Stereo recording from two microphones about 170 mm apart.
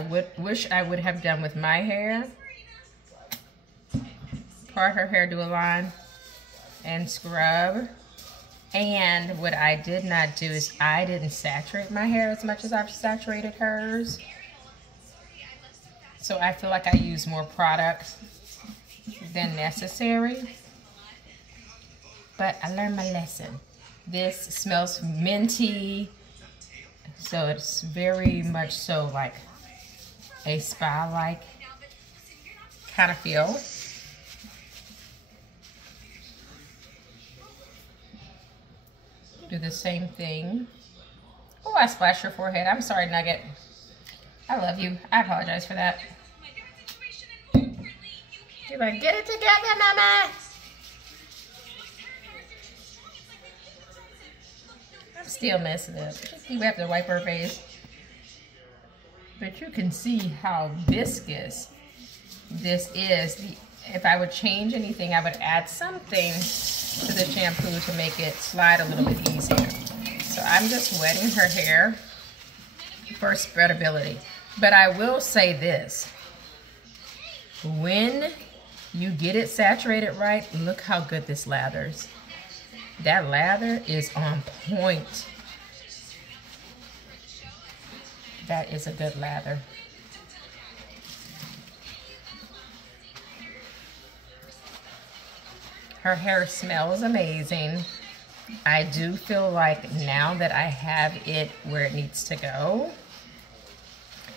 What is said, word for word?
What wish I would have done with my hair. Part her hair, do a line, and scrub. And what I did not do is I didn't saturate my hair as much as I've saturated hers. So I feel like I use more product than necessary. But I learned my lesson. This smells minty. So it's very much so like a spa-like kind of feel. Do the same thing. Oh, I splashed your forehead. I'm sorry, Nugget. I love you. I apologize for that. You're like, get it together, Mama. I'm still messing up. You have to wipe her face. But you can see how viscous this is. If I would change anything, I would add something to the shampoo to make it slide a little bit easier. So I'm just wetting her hair for spreadability. But I will say this. When you get it saturated right, look how good this lathers. That lather is on point. That is a good lather. Her hair smells amazing. I do feel like now that I have it where it needs to go,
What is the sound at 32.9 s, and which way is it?
Speech, 25° left (ahead or behind).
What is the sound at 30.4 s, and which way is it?
Speech, 25° left (ahead or behind).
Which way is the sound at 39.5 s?
20° left (ahead or behind).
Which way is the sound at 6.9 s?
20° left (ahead or behind).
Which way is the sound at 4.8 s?
20° left (ahead or behind).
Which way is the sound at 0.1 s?
20° left (ahead or behind).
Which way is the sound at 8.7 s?
20° left (ahead or behind).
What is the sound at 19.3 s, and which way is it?
Speech, 25° left (ahead or behind).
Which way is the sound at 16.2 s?
25° left (ahead or behind).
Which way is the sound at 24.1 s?
25° left (ahead or behind).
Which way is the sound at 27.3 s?
25° left (ahead or behind).